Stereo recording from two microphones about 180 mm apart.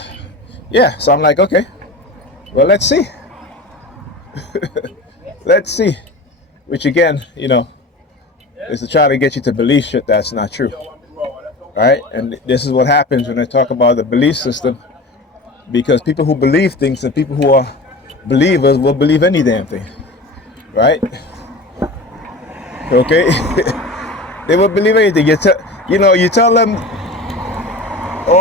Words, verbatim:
yeah, so I'm like, okay, well, let's see. Let's see. Which again, you know, is to try to get you to believe shit that's not true. All right, and this is what happens when I talk about the belief system, because people who believe things and people who are believers will believe any damn thing, right? Okay, they will believe anything. You tell, you know, you tell them,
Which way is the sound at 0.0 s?
75° left (ahead or behind).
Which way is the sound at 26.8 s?
Centre (ahead or behind).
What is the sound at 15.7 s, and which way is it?
Speech, 90° left.